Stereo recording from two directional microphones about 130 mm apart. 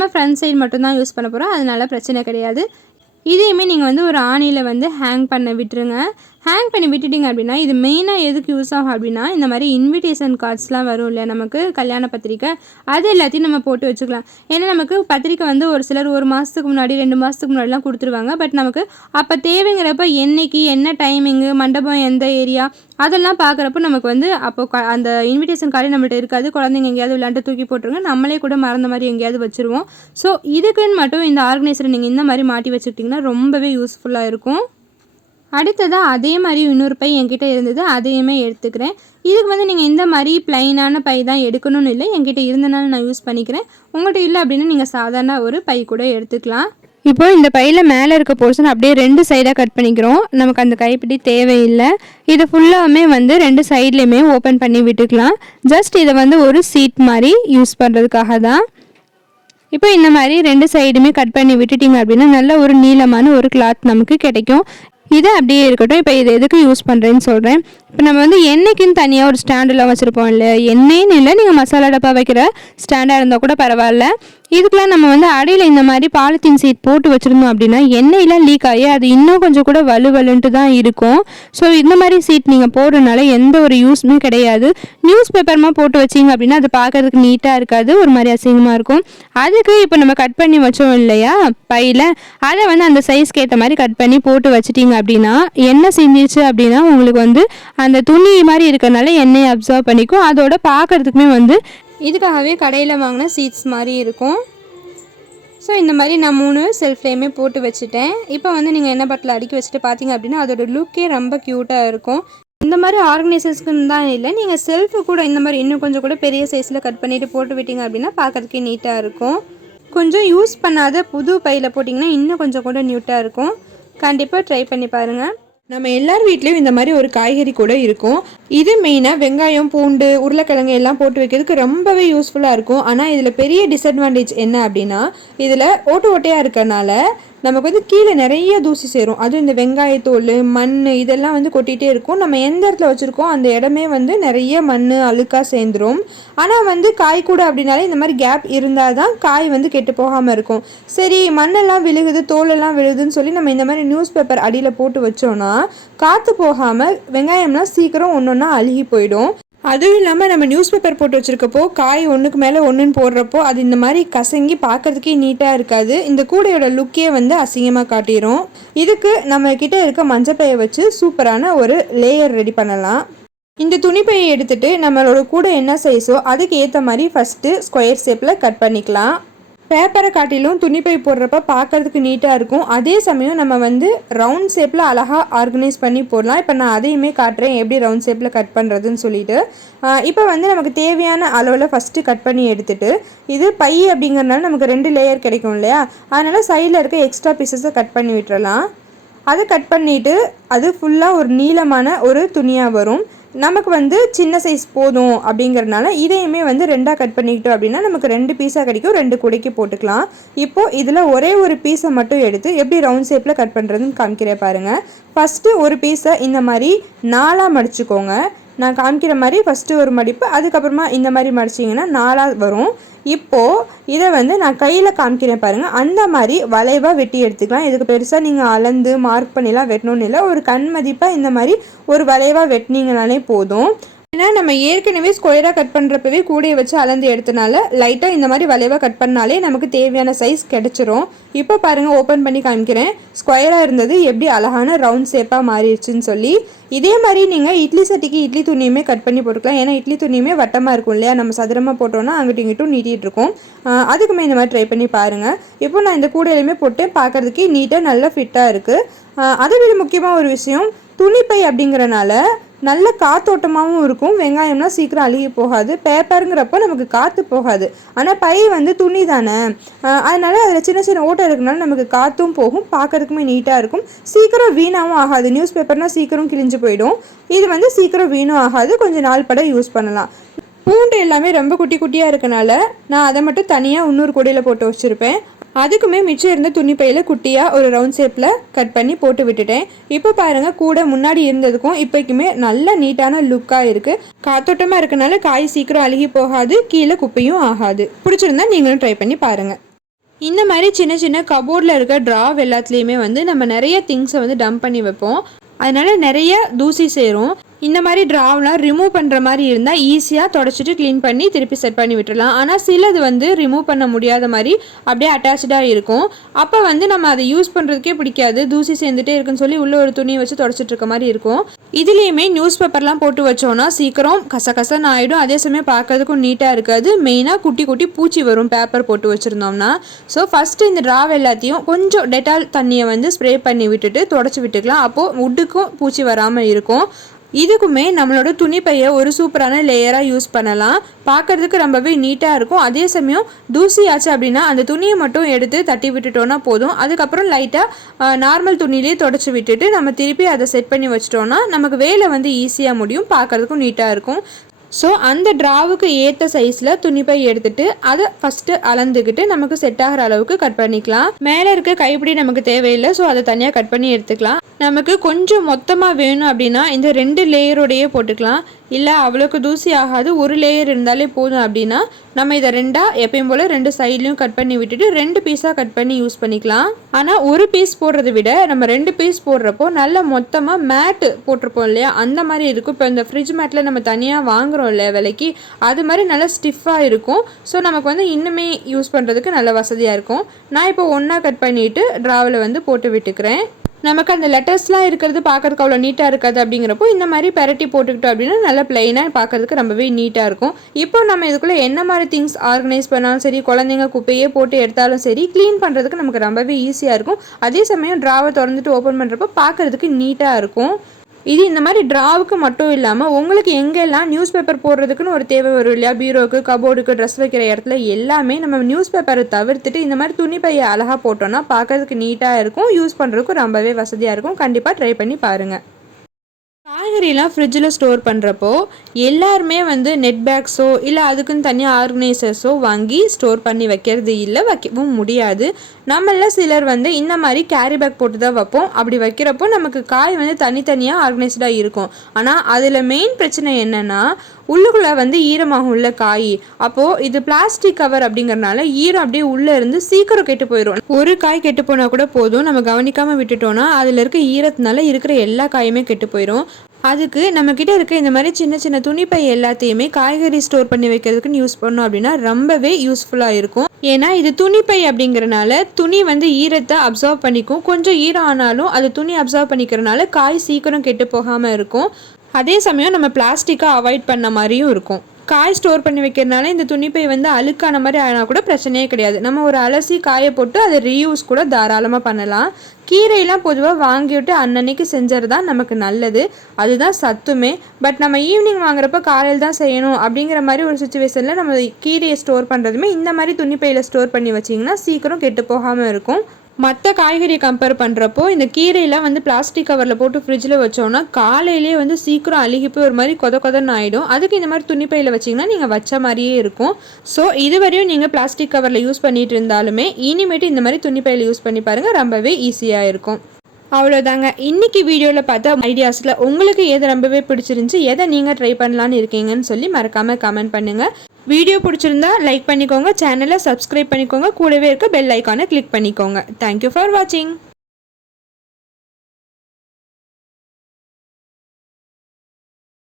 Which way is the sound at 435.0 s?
45° right (ahead or behind).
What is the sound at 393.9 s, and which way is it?
A woman's voice, 45° right (ahead or behind).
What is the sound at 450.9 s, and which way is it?
Speech, 55° right (ahead or behind).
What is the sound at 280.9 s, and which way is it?
Speech, 45° right (ahead or behind).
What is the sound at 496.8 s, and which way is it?
A woman's voice, 50° right (ahead or behind).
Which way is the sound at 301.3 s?
55° right (ahead or behind).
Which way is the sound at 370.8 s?
45° right (ahead or behind).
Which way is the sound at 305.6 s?
60° right (ahead or behind).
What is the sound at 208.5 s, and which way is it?
A woman's voice, 25° right (ahead or behind).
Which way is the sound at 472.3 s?
60° right (ahead or behind).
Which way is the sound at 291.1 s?
35° right (ahead or behind).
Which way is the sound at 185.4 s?
30° right (ahead or behind).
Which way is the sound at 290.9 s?
25° right (ahead or behind).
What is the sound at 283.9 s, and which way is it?
Speech, 25° right (ahead or behind).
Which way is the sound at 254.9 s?
30° right (ahead or behind).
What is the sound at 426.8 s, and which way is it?
A woman's voice, 55° right (ahead or behind).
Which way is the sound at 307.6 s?
75° right (ahead or behind).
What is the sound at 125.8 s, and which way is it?
A woman's voice, 55° right (ahead or behind).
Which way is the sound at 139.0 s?
40° right (ahead or behind).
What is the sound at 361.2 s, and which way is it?
A woman's voice, 55° right (ahead or behind).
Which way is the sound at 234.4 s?
45° right (ahead or behind).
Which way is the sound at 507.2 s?
60° right (ahead or behind).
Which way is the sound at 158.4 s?
35° right (ahead or behind).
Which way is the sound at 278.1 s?
20° right (ahead or behind).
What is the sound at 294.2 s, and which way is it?
Speech, 55° right (ahead or behind).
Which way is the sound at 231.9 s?
25° right (ahead or behind).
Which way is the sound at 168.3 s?
30° right (ahead or behind).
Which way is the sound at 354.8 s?
55° right (ahead or behind).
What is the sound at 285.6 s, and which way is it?
Speech, 45° right (ahead or behind).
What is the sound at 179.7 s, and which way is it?
Speech, 50° right (ahead or behind).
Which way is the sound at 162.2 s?
45° right (ahead or behind).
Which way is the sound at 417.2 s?
35° right (ahead or behind).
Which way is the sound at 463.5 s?
55° right (ahead or behind).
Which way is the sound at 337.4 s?
45° right (ahead or behind).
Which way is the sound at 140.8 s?
40° right (ahead or behind).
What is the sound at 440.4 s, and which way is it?
A woman's voice, 35° right (ahead or behind).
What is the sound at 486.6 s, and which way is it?
A woman's voice, 35° right (ahead or behind).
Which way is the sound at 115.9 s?
25° right (ahead or behind).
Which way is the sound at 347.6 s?
40° right (ahead or behind).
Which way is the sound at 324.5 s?
40° right (ahead or behind).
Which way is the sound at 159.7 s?
60° right (ahead or behind).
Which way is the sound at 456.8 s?
65° right (ahead or behind).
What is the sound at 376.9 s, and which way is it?
A woman's voice, 55° right (ahead or behind).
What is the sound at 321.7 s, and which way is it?
A woman's voice, 55° right (ahead or behind).